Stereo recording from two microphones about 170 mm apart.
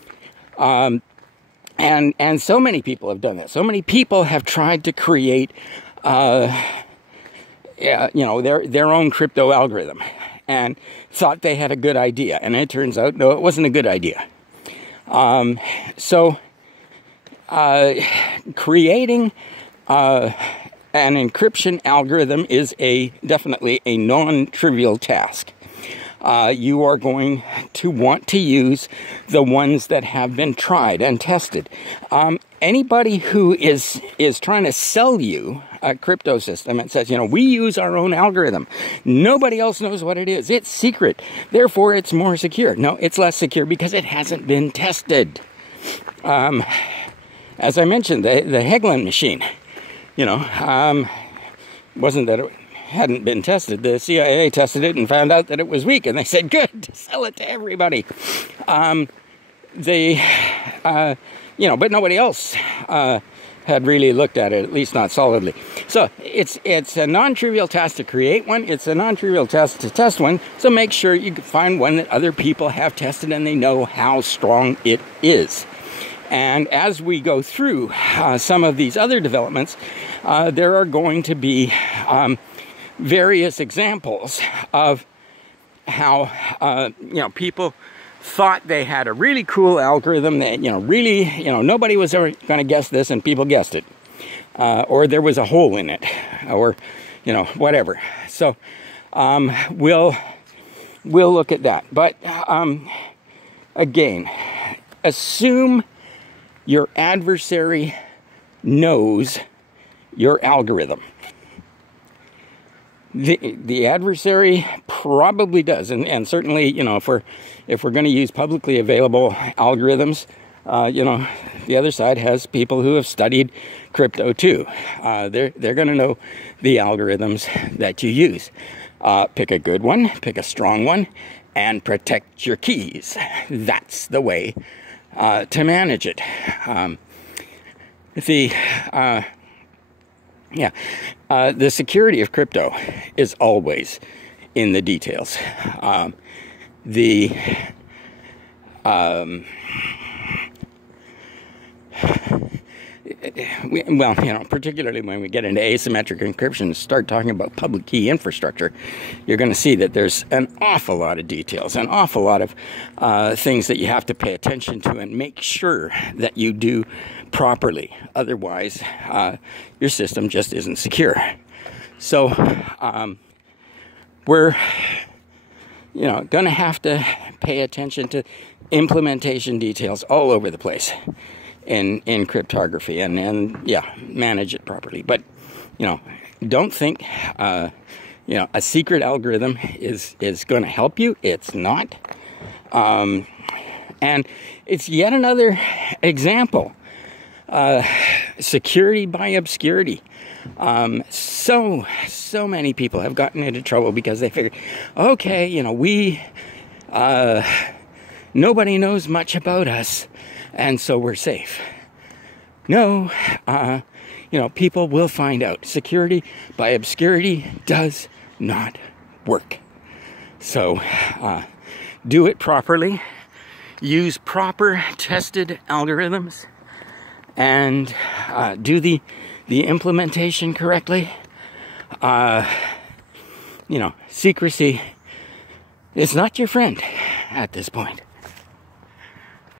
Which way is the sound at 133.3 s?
45° left (ahead or behind).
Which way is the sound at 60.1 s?
35° left (ahead or behind).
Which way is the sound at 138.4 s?
60° left (ahead or behind).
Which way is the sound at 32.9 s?
25° left (ahead or behind).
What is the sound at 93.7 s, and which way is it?
Speech, 35° left (ahead or behind).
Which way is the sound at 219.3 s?
40° left (ahead or behind).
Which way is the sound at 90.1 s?
35° left (ahead or behind).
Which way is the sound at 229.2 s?
35° left (ahead or behind).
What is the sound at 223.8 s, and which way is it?
Speech, centre (ahead or behind).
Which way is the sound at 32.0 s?
50° left (ahead or behind).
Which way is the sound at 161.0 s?
40° left (ahead or behind).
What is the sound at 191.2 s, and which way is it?
Speech, 35° left (ahead or behind).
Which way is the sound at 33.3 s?
40° left (ahead or behind).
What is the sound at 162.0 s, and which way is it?
Speech, 35° left (ahead or behind).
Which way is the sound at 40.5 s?
30° left (ahead or behind).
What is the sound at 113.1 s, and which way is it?
Speech, 45° left (ahead or behind).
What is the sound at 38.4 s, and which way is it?
Speech, 25° left (ahead or behind).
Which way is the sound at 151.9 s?
55° left (ahead or behind).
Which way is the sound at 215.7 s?
50° left (ahead or behind).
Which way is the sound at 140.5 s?
55° left (ahead or behind).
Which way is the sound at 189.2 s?
55° left (ahead or behind).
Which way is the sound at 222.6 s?
15° left (ahead or behind).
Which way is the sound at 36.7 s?
45° left (ahead or behind).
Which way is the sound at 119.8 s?
45° left (ahead or behind).